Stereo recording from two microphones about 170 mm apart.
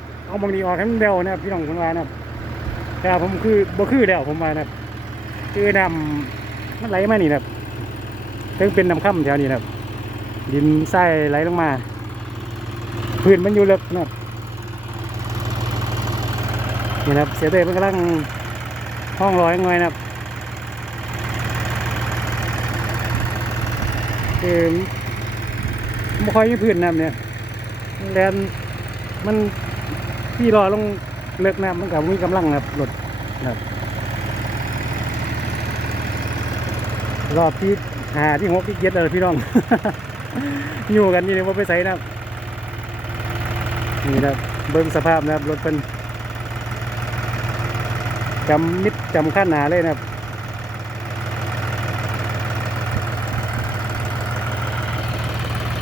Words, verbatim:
เอาบางทีออกให้มันเร็วนะครับพี่น้องคนว่านะครับแต่ผมคือบ่คือแล้วผมมานะครับคือน้ำมันไหลมานี่นะครับถึงเป็นน้ำค่ำแถวนี้นะครับดินทรายไหลลงมาพื้นมันอยู่ลึกนะครับนี่นะครับเสียเตยมันกำลังห้องร้อยง่อยนะครับคือไม่ค่อยมีพื้นน้ำเนี่ยแลนมันที่รอลงเลิกน้ำมันกับมีกำลังนะครับหลดนะครับรอบที่หาที่หกที่เจ็ดเลยพี่น้อง อยู่กันนี่เลยว่าไปใส่นะครับนี่นะเบิ้งสภาพนะครับรถเป็นจำมิดจำขั้นหนาเลยนะครับ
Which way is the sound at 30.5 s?
5° left (ahead or behind).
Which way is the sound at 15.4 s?
20° right (ahead or behind).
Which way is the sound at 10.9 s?
10° right (ahead or behind).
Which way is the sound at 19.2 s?
10° left (ahead or behind).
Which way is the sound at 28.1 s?
Centre (ahead or behind).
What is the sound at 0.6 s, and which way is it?
Speech, 10° left (ahead or behind).